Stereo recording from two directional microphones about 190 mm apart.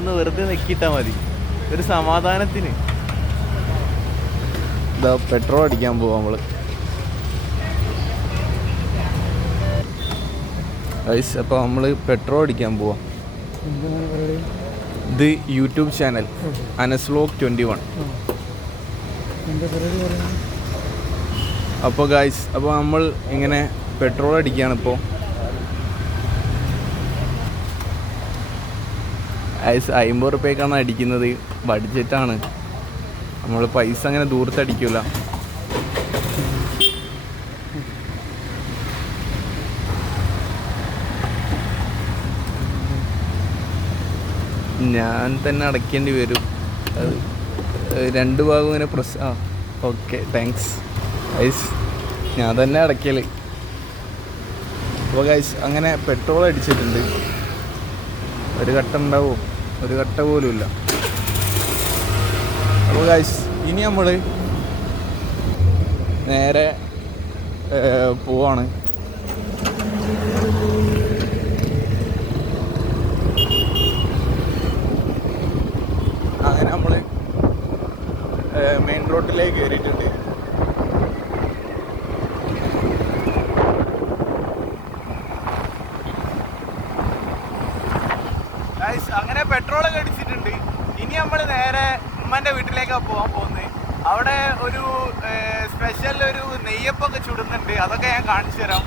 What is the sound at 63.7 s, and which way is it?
Speech, 15° right (ahead or behind).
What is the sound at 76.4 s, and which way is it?
Boat, 20° right (ahead or behind).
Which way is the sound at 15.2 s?
5° right (ahead or behind).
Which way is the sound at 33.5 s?
15° right (ahead or behind).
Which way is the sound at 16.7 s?
Centre (ahead or behind).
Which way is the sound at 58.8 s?
15° right (ahead or behind).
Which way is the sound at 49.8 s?
5° left (ahead or behind).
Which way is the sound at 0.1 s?
5° left (ahead or behind).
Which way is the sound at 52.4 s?
5° right (ahead or behind).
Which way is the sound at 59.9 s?
10° right (ahead or behind).